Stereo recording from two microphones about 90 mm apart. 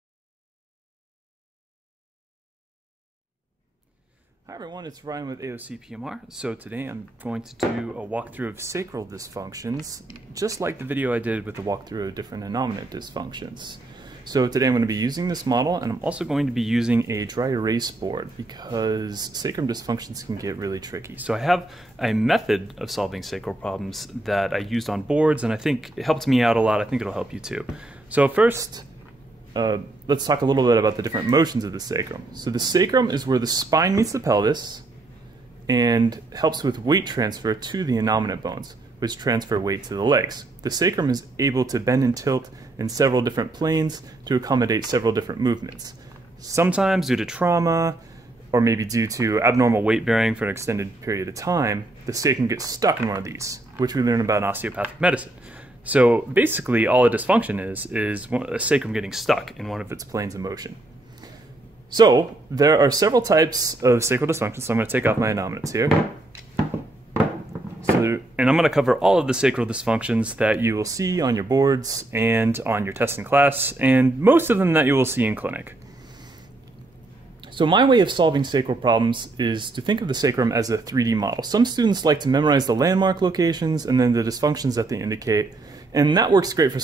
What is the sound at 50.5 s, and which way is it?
Speech, 30° right (ahead or behind).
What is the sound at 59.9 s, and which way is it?
Speech, 40° right (ahead or behind).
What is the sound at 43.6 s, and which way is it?
Speech, 45° right (ahead or behind).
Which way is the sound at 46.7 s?
5° right (ahead or behind).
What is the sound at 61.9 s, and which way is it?
Speech, 45° right (ahead or behind).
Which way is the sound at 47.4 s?
40° right (ahead or behind).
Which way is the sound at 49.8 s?
5° right (ahead or behind).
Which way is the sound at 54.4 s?
20° right (ahead or behind).